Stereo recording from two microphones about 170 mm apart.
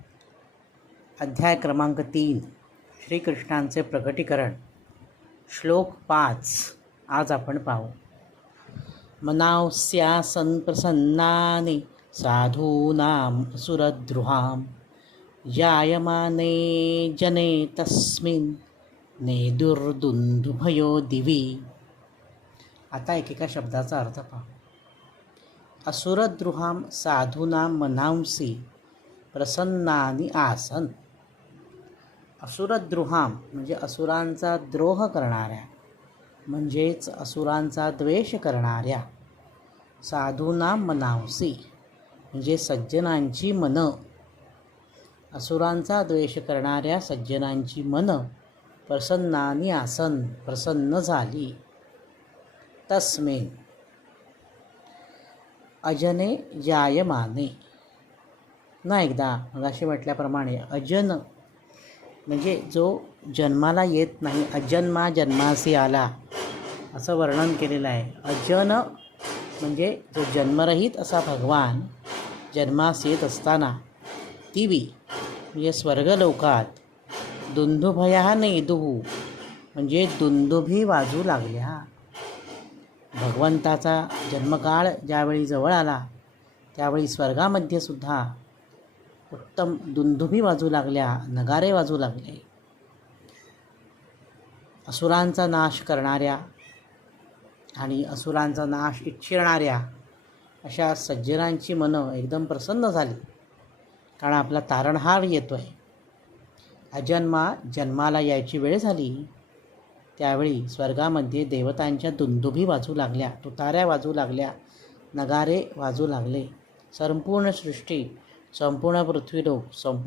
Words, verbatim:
अध्याय क्रमांक तीन, श्रीकृष्णांचे प्रकटीकरण, श्लोक पाच आज आपण पाहू. मनावस्यासन प्रसन्नानि साधूनां असुरद्रुहां जायमाने जने तस्मिन् नेदुर्दुन्दुभयो दिवी. आता एकेका शब्दाचा अर्थ पहा. असुरद्रुहां साधूनां मनांसी प्रसन्नानि आसन. असुरद्रुहाम म्हणजे असुरांचा द्रोह करणाऱ्या, म्हणजेच असुरांचा द्वेष करणाऱ्या. साधूनां मनांसी म्हणजे सज्जनांची मनं. असुरांचा द्वेष करणाऱ्या सज्जनांची मनं प्रसन्नानि आसन प्रसन्न झाली. तस्मिन् अजने जायमाने. ना एकदा मगाशी म्हटल्याप्रमाणे अजन म्हणजे जो जन्माला येत नाही, अजन्मा जन्मासी आला असं वर्णन केलेलं आहे. अजन म्हणजे जो जन्मरहित असा भगवान जन्मास येत असताना दिवी म्हणजे स्वर्गलोकात दुंदुभया नेदुः म्हणजे दुंदुभी वाजू लागल्या. भगवंताचा जन्मकाळ ज्यावेळी जवळ आला त्यावेळी स्वर्गामध्ये सुद्धा उत्तम दुंदुभी वाजू लागल्या, नगारे वाजू लागले. असुरांचा नाश करणाऱ्या आणि असुरांचा नाश इच्छिणाऱ्या अशा सज्जनांची मनं एकदम प्रसन्न झाली, कारण आपला तारणहार येतो आहे. अजन्मा जन्माला यायची वेळ झाली त्यावेळी स्वर्गामध्ये देवतांच्या दुंदुभी वाजू लागल्या, तुताऱ्या वाजू लागल्या, नगारे वाजू लागले. संपूर्ण सृष्टी, संपूर्ण पृथ्वीलोक, संपूर्ण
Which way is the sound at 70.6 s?
25° left (ahead or behind).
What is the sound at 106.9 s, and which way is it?
Speech, 20° left (ahead or behind).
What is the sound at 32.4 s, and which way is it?
Speech, 15° left (ahead or behind).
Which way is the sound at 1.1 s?
20° left (ahead or behind).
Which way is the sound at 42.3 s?
25° left (ahead or behind).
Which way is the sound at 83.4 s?
30° left (ahead or behind).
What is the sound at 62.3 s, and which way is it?
Speech, 40° left (ahead or behind).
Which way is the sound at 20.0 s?
20° left (ahead or behind).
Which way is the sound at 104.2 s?
30° left (ahead or behind).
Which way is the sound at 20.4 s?
30° left (ahead or behind).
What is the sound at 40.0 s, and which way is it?
Speech, 20° left (ahead or behind).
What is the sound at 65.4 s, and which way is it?
Speech, 40° left (ahead or behind).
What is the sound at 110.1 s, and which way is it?
Speech, 25° left (ahead or behind).